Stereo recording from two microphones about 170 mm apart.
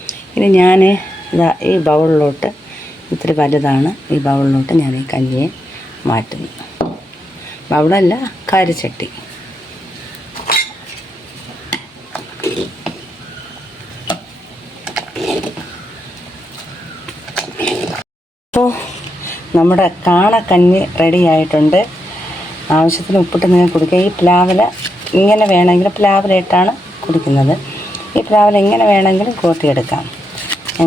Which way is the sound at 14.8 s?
Centre (ahead or behind).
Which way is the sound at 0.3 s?
10° left (ahead or behind).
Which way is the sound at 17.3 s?
5° left (ahead or behind).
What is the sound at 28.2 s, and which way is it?
Speech, 10° left (ahead or behind).